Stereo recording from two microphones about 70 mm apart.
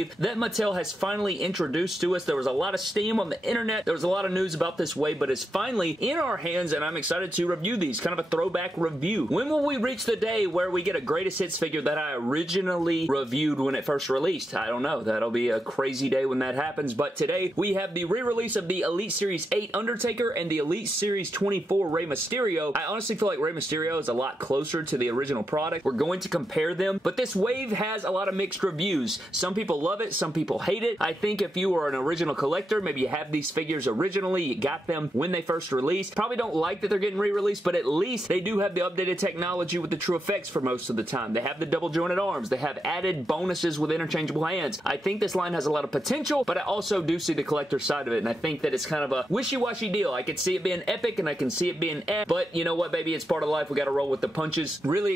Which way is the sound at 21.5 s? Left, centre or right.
Right.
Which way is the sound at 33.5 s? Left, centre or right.
Right.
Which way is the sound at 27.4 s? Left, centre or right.
Right.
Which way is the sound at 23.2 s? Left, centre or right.
Right.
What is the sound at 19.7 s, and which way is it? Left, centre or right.
Speech, right.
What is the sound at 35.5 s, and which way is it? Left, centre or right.
Speech, right.